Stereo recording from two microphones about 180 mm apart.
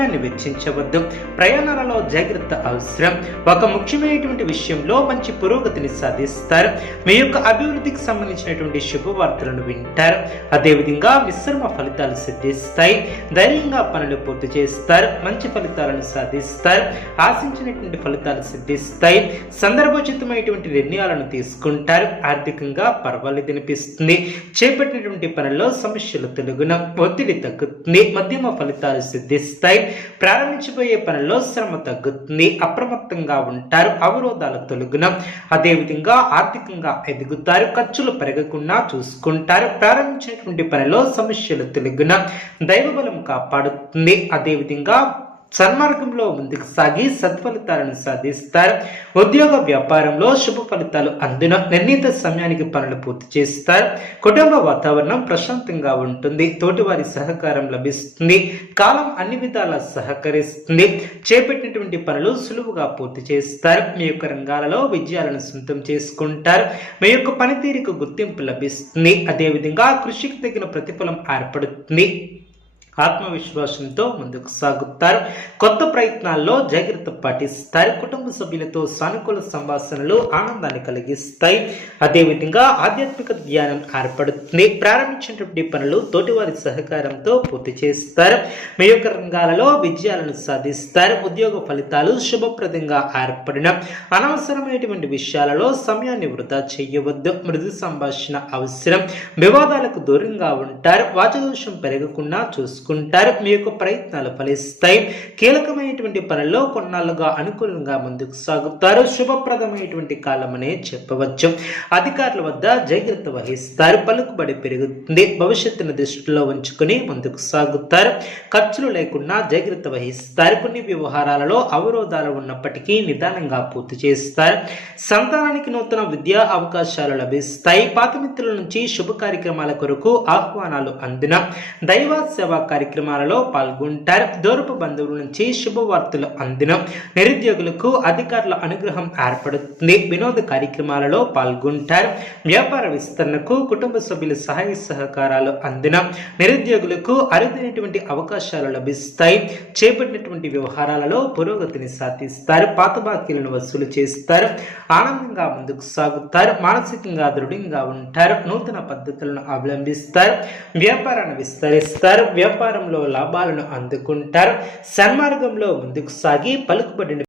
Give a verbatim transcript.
వీక్షించవద్దు. ప్రయాణాలలో జాగ్రత్త అవసరం. ఒక ముఖ్యమైనటువంటి విషయంలో మంచి పురోగతిని సాధిస్తారు. మీ యొక్క అభివృద్ధికి సంబంధించినటువంటి శుభవార్తలను వింటారు. అదేవిధంగా మిశ్రమ ఫలితాలు సిద్ధిస్తాయి. ధైర్యంగా పనులు పూర్తి చేస్తారు. మంచి ఫలితాలను సాధిస్తారు. ఆశించినటువంటి ఫలితాలు సిద్ధిస్తాయి. సందర్భోచితమైనటువంటి నిర్ణయాలను తీసుకుంటారు. ఆర్థికంగా పర్వాలేదు అనిపిస్తుంది. చేపట్టినటువంటి పనుల్లో సమస్యలు తొలగున ఒత్తిడి తగ్గుతుంది. మధ్యమ ఫలితాలు సిద్ధిస్తాయి. ప్రారంభించబోయే పనుల్లో శ్రమ తగ్గుతుంది. అప్రమత్తంగా ఉంటారు. అవరోధాల తొలగున అదేవిధంగా ఆర్థికంగా ఎదుగుతారు. ఖర్చులు పెరగకుండా చూసుకుంటారు. ప్రారంభించినటువంటి పనిలో సమస్యలు తొలగున దైవబలం కాపాడుతుంది. అదేవిధంగా సన్మార్గంలో ముందుకు సాగి సత్ఫలితాలను సాధిస్తారు. ఉద్యోగ వ్యాపారంలో శుభ ఫలితాలు అందున నిర్ణీత సమయానికి పనులు పూర్తి చేస్తారు. కుటుంబ వాతావరణం ప్రశాంతంగా ఉంటుంది. తోటివారి సహకారం లభిస్తుంది. కాలం అన్ని విధాలా సహకరిస్తుంది. చేపట్టినటువంటి పనులు సులువుగా పూర్తి చేస్తారు. మీ యొక్క రంగాలలో విజయాలను సొంతం చేసుకుంటారు. మీ యొక్క పనితీరుకు గుర్తింపు లభిస్తుంది. అదేవిధంగా కృషికి తగిన ప్రతిఫలం ఏర్పడుతుంది. ఆత్మవిశ్వాసంతో ముందుకు సాగుతారు. కొత్త ప్రయత్నాల్లో జాగ్రత్త పాటిస్తారు. కుటుంబ సభ్యులతో సానుకూల సంభాషణలు ఆనందాన్ని కలిగిస్తాయి. అదేవిధంగా ఆధ్యాత్మిక ధ్యానం ఏర్పడుతుంది. ప్రారంభించినటువంటి పనులు తోటివారి సహకారంతో పూర్తి చేస్తారు. మీ యొక్క రంగాలలో విజయాలను సాధిస్తారు. ఉద్యోగ ఫలితాలు శుభప్రదంగా ఏర్పడిన అనవసరమైనటువంటి విషయాలలో సమయాన్ని వృధా చేయవద్దు. మృదు సంభాషణ అవసరం. వివాదాలకు దూరంగా ఉంటారు. వాచదోషం పెరగకుండా చూసుకుంటారు. మీ యొక్క ప్రయత్నాలు ఫలిస్తాయి. కీలకమైనటువంటి పనుల్లో కొన్నాళ్ళుగా అనుకూలంగా ముందుకు సాగుతారు. శుభప్రదమైనటువంటి కాలం అనే చెప్పవచ్చు. అధికారుల వద్ద జాగ్రత్త వహిస్తారు. పలుకుబడి పెరుగుతుంది. భవిష్యత్తును దృష్టిలో ఉంచుకుని ముందుకు సాగుతారు. ఖర్చులు లేకుండా జాగ్రత్త వహిస్తారు. కొన్ని వ్యవహారాలలో అవరోధాలు ఉన్నప్పటికీ నిదానంగా పూర్తి చేస్తారు. సంతానానికి నూతన విద్యా అవకాశాలు లభిస్తాయి. పాత మిత్రుల నుంచి శుభ కార్యక్రమాల కొరకు ఆహ్వానాలు అందిన దైవ సేవా కార్యక్రమాలలో పాల్గొంటారు. దూరపు బంధువుల నుంచి శుభవార్తలు అందిన నిరుద్యోగులకు అధికారుల అనుగ్రహం ఏర్పడుతుంది. వినోద కార్యక్రమాలలో పాల్గొంటారు. వ్యాపార విస్తరణకు కుటుంబ సభ్యుల సహాయ సహకారాలు అందిన నిరుద్యోగులకు అరుదైనటువంటి అవకాశాలు లభిస్తాయి. చేపట్టినటువంటి వ్యవహారాలలో పురోగతిని సాధిస్తారు. పాత బాకీలను వసూలు చేస్తారు. ఆనందంగా ముందుకు సాగుతారు. మానసికంగా దృఢంగా ఉంటారు. నూతన పద్ధతులను అవలంబిస్తారు. వ్యాపారాన్ని విస్తరిస్తారు. వ్యాపారంలో లాభాలను అందుకుంటారు. సన్మార్గంలో ముందుకు సాగి పలుకుబడిన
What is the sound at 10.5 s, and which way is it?
Speech, 5° left (ahead or behind).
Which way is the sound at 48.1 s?
10° left (ahead or behind).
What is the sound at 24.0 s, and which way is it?
Speech, 5° left (ahead or behind).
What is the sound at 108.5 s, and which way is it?
Speech, 10° left (ahead or behind).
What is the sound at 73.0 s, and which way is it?
A man's voice, 10° left (ahead or behind).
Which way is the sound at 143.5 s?
5° left (ahead or behind).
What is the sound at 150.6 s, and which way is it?
A man's voice, 20° left (ahead or behind).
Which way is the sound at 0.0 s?
10° left (ahead or behind).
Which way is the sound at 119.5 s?
5° left (ahead or behind).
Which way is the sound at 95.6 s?
Centre (ahead or behind).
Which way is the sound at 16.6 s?
10° left (ahead or behind).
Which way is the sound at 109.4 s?
20° left (ahead or behind).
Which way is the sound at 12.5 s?
5° left (ahead or behind).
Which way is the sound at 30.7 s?
5° left (ahead or behind).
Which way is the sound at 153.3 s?
20° left (ahead or behind).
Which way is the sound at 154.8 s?
5° left (ahead or behind).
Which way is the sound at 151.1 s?
5° left (ahead or behind).